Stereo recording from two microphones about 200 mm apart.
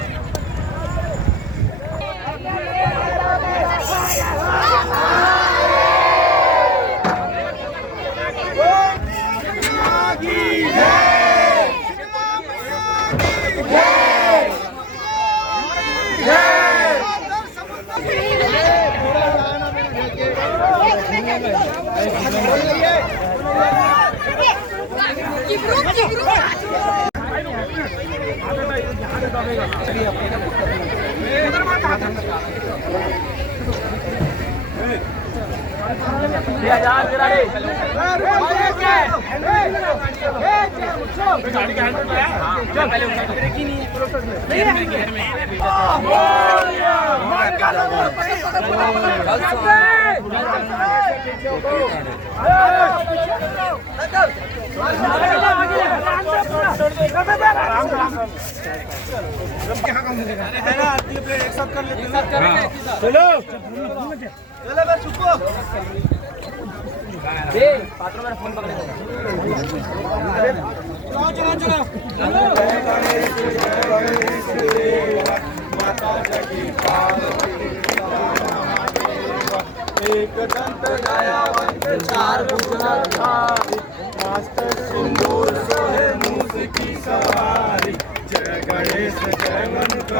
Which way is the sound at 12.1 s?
40° right (ahead or behind).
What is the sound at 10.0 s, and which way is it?
Crowd, 40° right (ahead or behind).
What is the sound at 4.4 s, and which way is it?
Crowd, 15° right (ahead or behind).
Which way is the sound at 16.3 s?
5° left (ahead or behind).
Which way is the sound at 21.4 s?
40° left (ahead or behind).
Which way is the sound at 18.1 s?
50° left (ahead or behind).